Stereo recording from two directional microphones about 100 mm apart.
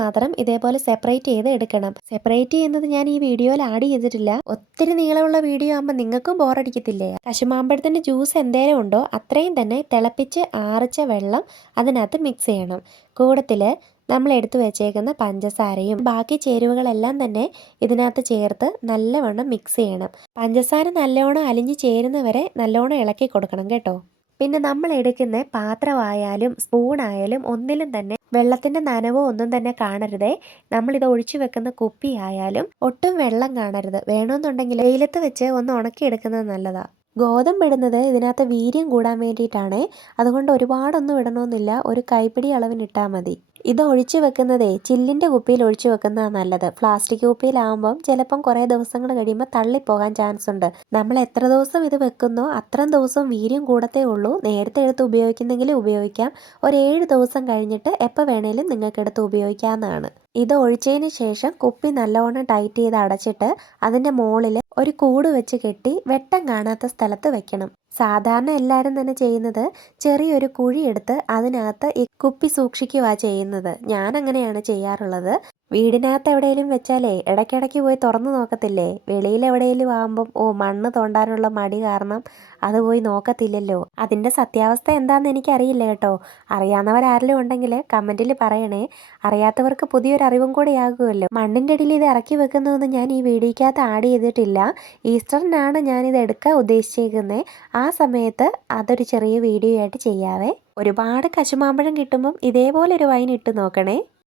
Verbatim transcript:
മാത്രം ഇതേപോലെ സെപ്പറേറ്റ് ചെയ്ത് എടുക്കണം. സെപ്പറേറ്റ് ചെയ്യുന്നത് ഞാൻ ഈ വീഡിയോയിൽ ആഡ് ചെയ്തിട്ടില്ല. ഒത്തിരി നീളമുള്ള വീഡിയോ ആകുമ്പോൾ നിങ്ങൾക്കും ബോറടിക്കത്തില്ലേ? കശുമാമ്പഴത്തിൻ്റെ ജ്യൂസ് എന്തേലും ഉണ്ടോ അത്രയും തന്നെ തിളപ്പിച്ച് ആറിച്ച വെള്ളം അതിനകത്ത് മിക്സ് ചെയ്യണം. കൂടത്തിൽ നമ്മൾ എടുത്തു വെച്ചേക്കുന്ന പഞ്ചസാരയും ബാക്കി ചേരുവകളെല്ലാം തന്നെ ഇതിനകത്ത് ചേർത്ത് നല്ലവണ്ണം മിക്സ് ചെയ്യണം. പഞ്ചസാര നല്ലവണ്ണം അലിഞ്ഞ് ചേരുന്നവരെ നല്ലവണ്ണം ഇളക്കി കൊടുക്കണം കേട്ടോ. പിന്നെ നമ്മൾ എടുക്കുന്ന പാത്രമായാലും സ്പൂണായാലും ഒന്നിലും തന്നെ വെള്ളത്തിൻ്റെ നനവോ ഒന്നും തന്നെ കാണരുതേ. നമ്മളിത് ഒഴിച്ചു വെക്കുന്ന കുപ്പി ആയാലും ഒട്ടും വെള്ളം കാണരുത്. വേണമെന്നുണ്ടെങ്കിൽ വെയിലത്ത് വെച്ച് ഒന്ന് ഉണക്കിയെടുക്കുന്നത് നല്ലതാണ്. ഗോതമ്പ് ഇടുന്നത് ഇതിനകത്ത് വീര്യം കൂടാൻ വേണ്ടിയിട്ടാണ്. അതുകൊണ്ട് ഒരുപാടൊന്നും ഇടണമെന്നില്ല, ഒരു കൈപ്പിടി അളവിനിട്ടാൽ മതി. ഇത് ഒഴിച്ചു വെക്കുന്നതേ ചില്ലിൻ്റെ കുപ്പിയിൽ ഒഴിച്ചു വെക്കുന്നതാണ് നല്ലത്. പ്ലാസ്റ്റിക് കുപ്പിയിലാവുമ്പം ചിലപ്പം കുറേ ദിവസങ്ങൾ കഴിയുമ്പോൾ തള്ളിപ്പോകാൻ ചാൻസ് ഉണ്ട്. നമ്മൾ എത്ര ദിവസം ഇത് വെക്കുന്നോ അത്രയും ദിവസം വീര്യം കൂടത്തേ ഉള്ളൂ. നേരത്തെ എടുത്ത് ഉപയോഗിക്കുന്നെങ്കിൽ ഉപയോഗിക്കാം. ഒരു ഏഴ് ദിവസം കഴിഞ്ഞിട്ട് എപ്പോൾ വേണേലും നിങ്ങൾക്ക് എടുത്ത് ഉപയോഗിക്കാവുന്നതാണ്. ഇത് ഒഴിച്ചതിന് ശേഷം കുപ്പി നല്ലവണ്ണം ടൈറ്റ് ചെയ്ത് അടച്ചിട്ട് അതിൻ്റെ മുകളിൽ ഒരു കൂട് വെച്ച് കെട്ടി വെട്ടം കാണാത്ത സ്ഥലത്ത് വെക്കണം. സാധാരണ എല്ലാവരും തന്നെ ചെയ്യുന്നത് ചെറിയൊരു കുഴി എടുത്ത് അതിനകത്ത് ഈ കുപ്പി സൂക്ഷിക്കുക ചെയ്യുന്നത്. ഞാൻ അങ്ങനെയാണ് ചെയ്യാറുള്ളത്. വീടിനകത്ത് എവിടെയെങ്കിലും വെച്ചാലേ ഇടയ്ക്കിടയ്ക്ക് പോയി തുറന്നു നോക്കത്തില്ലേ? വെളിയിൽ എവിടെയെങ്കിലും ആകുമ്പം ഓ മണ്ണ് തോണ്ടാനുള്ള മടി കാരണം അത് പോയി നോക്കത്തില്ലല്ലോ. അതിൻ്റെ സത്യാവസ്ഥ എന്താണെന്ന് എനിക്കറിയില്ല കേട്ടോ. അറിയാവുന്നവരാരെങ്കിലും ഉണ്ടെങ്കിൽ കമൻറ്റിൽ പറയണേ. അറിയാത്തവർക്ക് പുതിയൊരു അറിവും കൂടെ ആകുമല്ലോ. മണ്ണിൻ്റെ അടിയിൽ ഇത് ഇറക്കി വെക്കുന്നതൊന്നും ഞാൻ ഈ വീഡിയോക്കകത്ത് ആഡ് ചെയ്തിട്ടില്ല. ഈസ്റ്ററിനാണ് ഞാനിത് എടുക്കാൻ ഉദ്ദേശിച്ചേക്കുന്നത്. ആ സമയത്ത് അതൊരു ചെറിയ വീഡിയോ ആയിട്ട് ചെയ്യാവേ. ഒരുപാട് കശുമാമ്പഴം കിട്ടുമ്പം ഇതേപോലെ ഒരു വൈൻ ഇട്ട് നോക്കണേ.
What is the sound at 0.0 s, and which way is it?
A woman's voice, 45° right (ahead or behind).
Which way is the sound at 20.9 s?
65° right (ahead or behind).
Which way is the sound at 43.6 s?
60° right (ahead or behind).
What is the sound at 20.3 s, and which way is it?
Speech, 70° right (ahead or behind).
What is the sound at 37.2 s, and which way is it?
A woman's voice, 50° right (ahead or behind).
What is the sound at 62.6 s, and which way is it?
A woman's voice, 45° right (ahead or behind).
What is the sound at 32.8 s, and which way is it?
A woman's voice, 40° right (ahead or behind).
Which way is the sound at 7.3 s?
65° right (ahead or behind).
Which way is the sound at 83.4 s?
40° right (ahead or behind).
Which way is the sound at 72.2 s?
45° right (ahead or behind).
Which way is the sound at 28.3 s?
35° right (ahead or behind).